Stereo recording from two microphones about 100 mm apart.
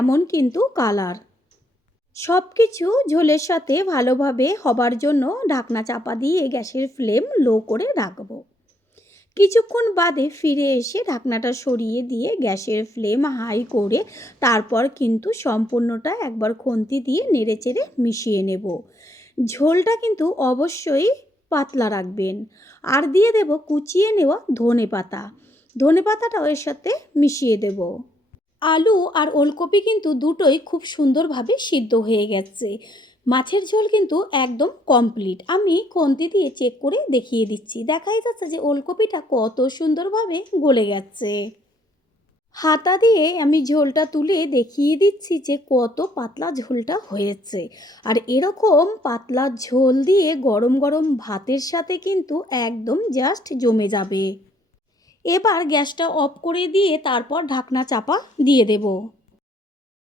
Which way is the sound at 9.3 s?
30° left (ahead or behind).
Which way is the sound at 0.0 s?
30° left (ahead or behind).